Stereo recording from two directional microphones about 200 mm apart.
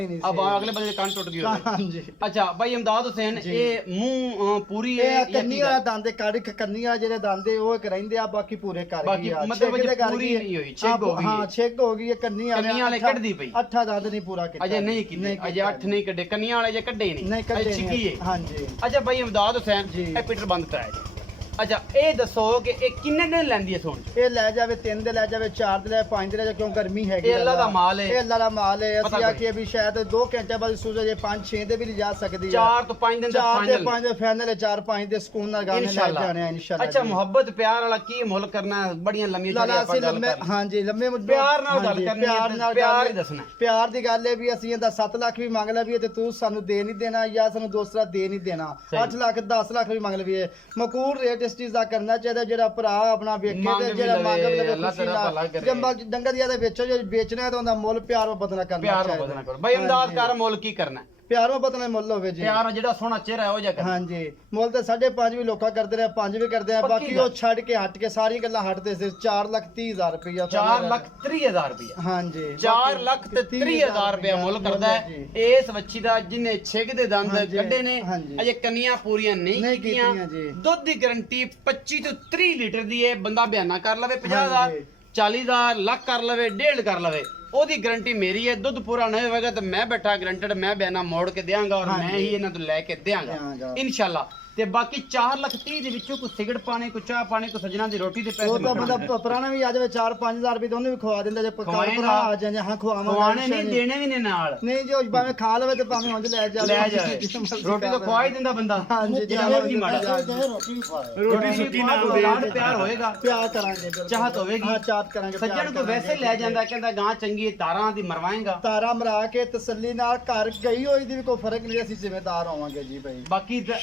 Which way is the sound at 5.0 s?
5° left (ahead or behind).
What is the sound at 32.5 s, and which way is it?
A man's voice, 10° right (ahead or behind).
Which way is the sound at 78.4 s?
45° right (ahead or behind).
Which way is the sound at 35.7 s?
10° right (ahead or behind).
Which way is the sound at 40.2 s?
5° left (ahead or behind).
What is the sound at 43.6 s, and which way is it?
Speech, 5° left (ahead or behind).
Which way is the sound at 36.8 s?
10° right (ahead or behind).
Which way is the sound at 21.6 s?
5° right (ahead or behind).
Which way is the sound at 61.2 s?
5° left (ahead or behind).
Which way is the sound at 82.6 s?
35° right (ahead or behind).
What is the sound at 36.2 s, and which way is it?
A man's voice, 5° left (ahead or behind).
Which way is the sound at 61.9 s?
5° left (ahead or behind).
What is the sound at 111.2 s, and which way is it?
A man's voice, 50° right (ahead or behind).